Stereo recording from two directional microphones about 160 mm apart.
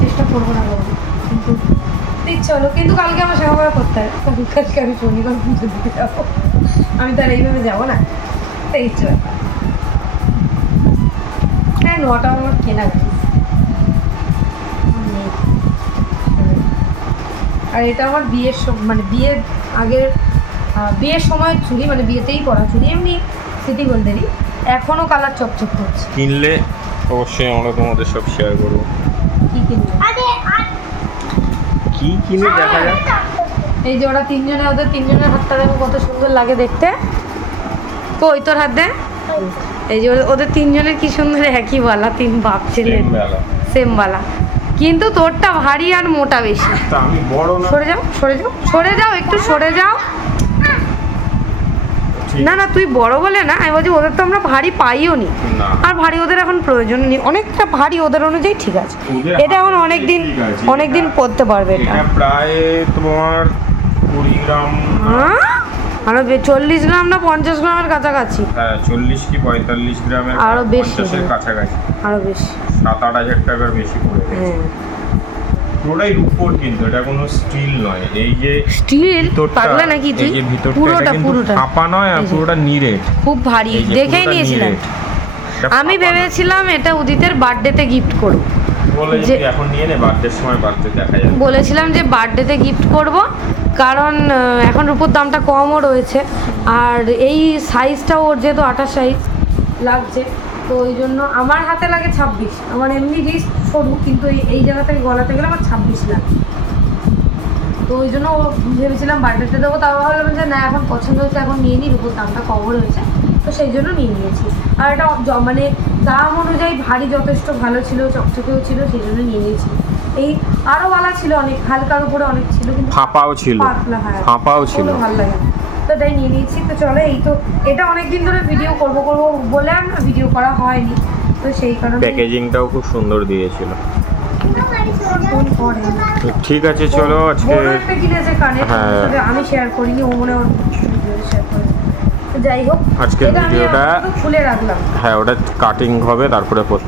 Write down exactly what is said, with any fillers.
চেষ্টা করবো না বাবু, কিন্তু ইচ্ছা হলো। কিন্তু কালকে আমার শেখাপড়া করতে হবে, কালকে আমি শনিবার পুজো দিতে যাবো, আমি তো আর এইভাবে যাবো না, তাই ইচ্ছে ব্যাপার। হ্যাঁ নটা আমার কেনা গাড়ি, আর এটা আমার বিয়ের মানে বিয়ের আগের বিয়ের সময় চুরি, মানে বিয়েতেই পরা চুরি, এমনি সিটি গোল্ডেরই, এখনও কালার চকচক করছে। কিনলে অবশ্যই আমরা তোমাদের সব শেয়ার করবো। কি কিনলে কি কিনে দেখা যাক। এই যে ওরা তিনজনে, ওদের তিনজনের হাতটা দেখো কত সুন্দর লাগে দেখতে। কই তোর হাত দে। এই যে ওদের তিনজনের কি সুন্দর একই বালা, তিন বাপ ছেলে সেম বালা, কিন্তু তোরটা ভারী আর মোটা বেশি। সরে যাও সরে যাও সরে যাও একটু সরে যাও। না না তুই বড় বলে না, আমি বলছি ওদের তো আমরা ভারী পাইও নি, আর ভারী ওদের এখন প্রয়োজন নেই, অনেকটা ভারী ওদের অনুযায়ী ঠিক আছে। এটা এখন অনেক দিন অনেক দিন পরতে পারবে। এটা প্রায় তোমার কুড়ি গ্রাম, আরো চল্লিশ গ্রাম না পঞ্চাশ গ্রামের কাছাকাছি। হ্যাঁ চল্লিশ কি পঁয়তাল্লিশ গ্রামের, আরো বেশি কাছাকাছি, আরো বেশি সাত আট হাজার টাকার বেশি পড়ে গেছে। পুরোটাই রূপোর, কিন্তু এটা কোনো স্টিল নয়। এই যে স্টিল পাগলা নাকি তুই, পুরোটা পুরোটা কাপা নয়, আর পুরোটা নিরেট, খুব ভারী, দেখেই নিয়েছিলাম। আমি ভেবেছিলাম এটা উদিতের বার্থডেতে গিফট করব, যে এখন নিয়ে নে, বার্থডের সময় বার্থডে দেখা যাবে। বলেছিলাম যে বার্থডেতে গিফট করব, কারণ এখন রূপোর দামটা কমও রয়েছে, আর এই সাইজটাও ওর যেহেতু আঠাশ সাইজ লাগছে, তো ওই জন্য আমার হাতে লাগে ছাব্বিশ, আমার এমনি রিস্ট সরু, কিন্তু এই জায়গা থেকে গলাতে গেলে আমার ছাব্বিশ লাগে, তো ওই জন্য ও ভেবেছিলাম বার্থডেতে দেবো। তাও ভাবলাম যে না এখন পছন্দ হয়েছে, এখন নিয়ে নিই, রূপোর দামটা কমও রয়েছে, তো সেই জন্য নিয়ে নিয়েছি। আর এটা মানে দাম অনুযায়ী ভারী যথেষ্ট ভালো ছিল, চকচকেও ছিল, সেই জন্য নিয়ে নিয়েছি। এই আরও বালা ছিল অনেক, হালকার উপরে অনেক ছিল, কিন্তু ফাঁপাও ছিল, পাতলা, হ্যাঁ ফাঁপাও ছিল, ভালো লাগে, তো তাই নিয়ে নিয়েছি। তো চলো, এই তো এটা অনেক দিন ধরে ভিডিও করব করব বলে আমরা ভিডিও করা হয়নি, তো সেই কারণে। প্যাকেজিংটাও খুব সুন্দর দিয়েছিল। ঠিক আছে চলো, আজকে একটা কিনেছে কানে, আমি শেয়ার করিনি, ও মনে হয় শেয়ার করে। যাই হোক আজকে ভিডিওটা খুলে রাখলাম, হ্যাঁ ওটা কাটিং হবে তারপরে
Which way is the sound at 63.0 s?
20° left (ahead or behind).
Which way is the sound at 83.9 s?
5° right (ahead or behind).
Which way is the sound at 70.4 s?
5° right (ahead or behind).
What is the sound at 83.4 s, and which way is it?
A woman's voice, 5° right (ahead or behind).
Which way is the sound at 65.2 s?
Centre (ahead or behind).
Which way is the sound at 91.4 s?
5° right (ahead or behind).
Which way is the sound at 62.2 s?
20° left (ahead or behind).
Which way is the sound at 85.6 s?
10° right (ahead or behind).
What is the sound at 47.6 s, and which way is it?
Speech, 5° left (ahead or behind).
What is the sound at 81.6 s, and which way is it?
Speech, 20° left (ahead or behind).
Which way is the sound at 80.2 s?
35° left (ahead or behind).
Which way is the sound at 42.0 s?
10° right (ahead or behind).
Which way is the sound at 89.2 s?
5° left (ahead or behind).